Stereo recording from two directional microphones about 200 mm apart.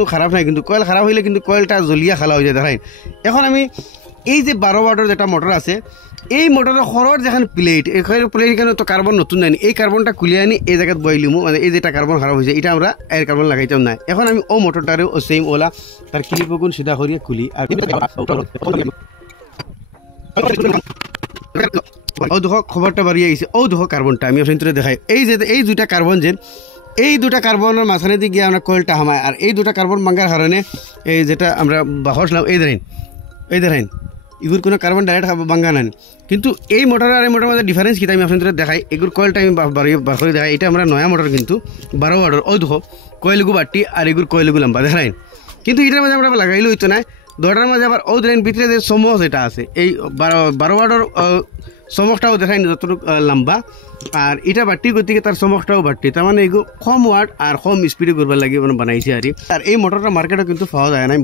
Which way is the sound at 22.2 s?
35° left (ahead or behind).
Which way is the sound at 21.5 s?
45° left (ahead or behind).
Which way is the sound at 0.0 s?
40° left (ahead or behind).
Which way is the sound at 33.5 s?
40° left (ahead or behind).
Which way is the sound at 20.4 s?
40° left (ahead or behind).